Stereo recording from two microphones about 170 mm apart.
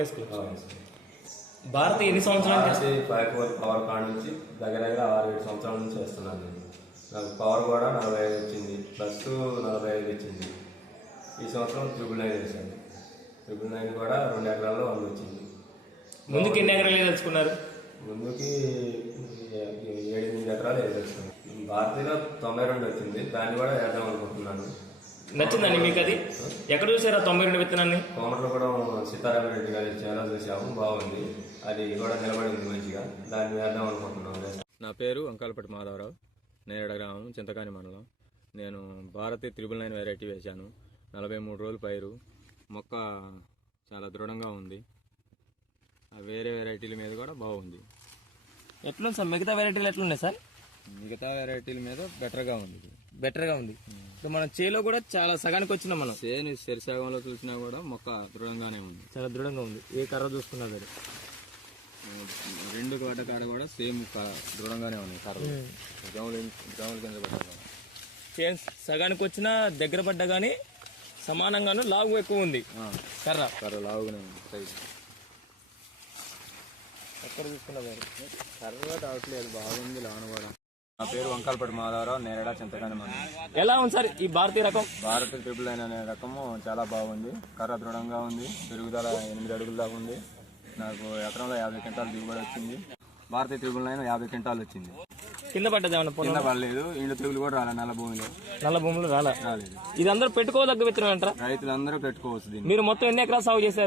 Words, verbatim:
భారతి ఎన్ని సంవత్సరాలు పవర్ కాడ నుంచి దగ్గర దగ్గర ఆరు ఏడు సంవత్సరాల నుంచి చేస్తున్నాను. నాకు పవర్ కూడా నలభై ఐదు వచ్చింది, ప్లస్ నలభై ఐదు వచ్చింది. ఈ సంవత్సరం ట్రిపుల్ నైన్ వేసాను. ట్రిపుల్ నైన్ కూడా రెండు ఎకరాల్లో వంద వచ్చింది. ముందుకు ఎన్ని ఎకరాలు తెలుసుకున్నారు? ముందుకి ఏడెనిమిది ఎకరాలు వేసేసుకున్నాను. భారతీలో తొంభై రెండు వచ్చింది, దాన్ని కూడా వేద్దాం అనుకుంటున్నాను. నచ్చిందండి మీకు? అది ఎక్కడ చూసారా తొంభై రెండు విత్తనాన్ని? కోమట్లో కూడా సీతారామరెడ్డి గారి చాలా చూసాము, బాగుంది. అది కూడా నిలబడింది మంచిగా, దాన్ని వేద్దాం అనుకుంటున్నాను. నా పేరు అంకాలపట్టి మాధవరావు, నేరేడ గ్రామం, చింతకాని మండలం. నేను భారతి త్రిబుల్ నైన్ వెరైటీ వేశాను. నలభై మూడు రోజులు పైరు, మొక్క చాలా దృఢంగా ఉంది. వేరే వెరైటీల మీద కూడా బాగుంది. ఎట్లుంది సార్? మిగతా వెరైటీలు ఎట్లున్నాయి సార్? మిగతా వెరైటీల మీద బెటర్గా ఉంది. బెటర్గా ఉంది. ఇప్పుడు మన చేలో కూడా చాలా సగానికి వచ్చినాం. మనం చేను సరిసగంలో చూసినా కూడా మొక్క దృఢంగానే ఉంది, చాలా దృఢంగా ఉంది. ఏ కర్ర చూసుకున్నా సరే రెండు గడ్డ కాడ కూడా సేమ్ దృఢంగానే ఉన్నాయి. కర్రలు గమలు గమలు కింద పడ్డా చేను సగానికి వచ్చినా దగ్గర పడ్డా కానీ సమానంగాను లాగు ఎక్కువ ఉంది. కర్ర కర్ర లావుగానే ఉంది. సైజ్ ఎక్కడ చూసుకున్నా సరే కర్ర రావట్లేదు, బాగుంది లాను కూడా. నా పేరు వంకాలపట్టి మాధవరావు, నేరేడ చింతకాని మండలం. ఎలా ఉంది సార్ ఈ భారతీయ రకం? భారతీయ ట్రిపుల్ నైన్ అనే రకము చాలా బాగుంది. కర్ర దృఢంగా ఉంది, పెరుగుదల ఎనిమిది అడుగుల దాకా ఉంది. నాకు ఎకరంలో యాభై క్వింటాలు దిగుబడి వచ్చింది. భారతీయ ట్రిపుల్ నైన్ యాభై క్వింటాలు వచ్చింది. కింద పడ్డది ఏమన్నా? కింద పడలేదు. ఇంట్లో తెగులు కూడా రాలే. నల్ల భూమిలో నల్ల భూమిలో రాలే రాలేదు. ఇది అందరూ పెట్టుకోదగ్గ విత్తనం అంటారా? రైతులందరూ పెట్టుకోవచ్చు. మీరు మొత్తం ఎన్ని ఎకరాలు సాగు చేశారు?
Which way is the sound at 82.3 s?
20° left (ahead or behind).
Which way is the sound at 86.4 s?
20° left (ahead or behind).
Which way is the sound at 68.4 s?
90° left.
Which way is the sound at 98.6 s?
30° right (ahead or behind).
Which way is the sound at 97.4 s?
10° left (ahead or behind).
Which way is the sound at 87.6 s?
Centre (ahead or behind).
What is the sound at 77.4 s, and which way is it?
Speech, 45° left (ahead or behind).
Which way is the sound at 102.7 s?
35° right (ahead or behind).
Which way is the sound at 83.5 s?
50° right (ahead or behind).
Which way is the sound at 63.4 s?
80° left.